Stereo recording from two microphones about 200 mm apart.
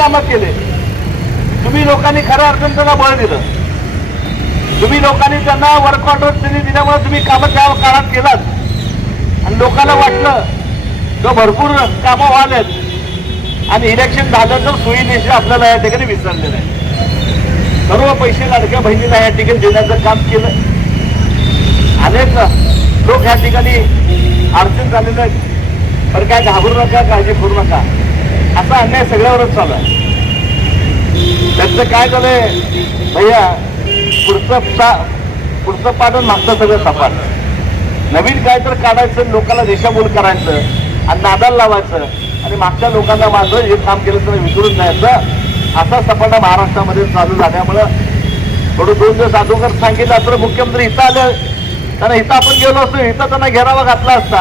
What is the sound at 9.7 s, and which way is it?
A man's voice, 5° left (ahead or behind).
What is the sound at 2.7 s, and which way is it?
A man's voice, 15° left (ahead or behind).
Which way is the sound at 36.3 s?
10° left (ahead or behind).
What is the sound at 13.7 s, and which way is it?
A man's voice, 5° left (ahead or behind).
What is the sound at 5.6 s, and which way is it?
A man's voice, 10° left (ahead or behind).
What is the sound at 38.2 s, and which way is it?
A man's voice, 10° left (ahead or behind).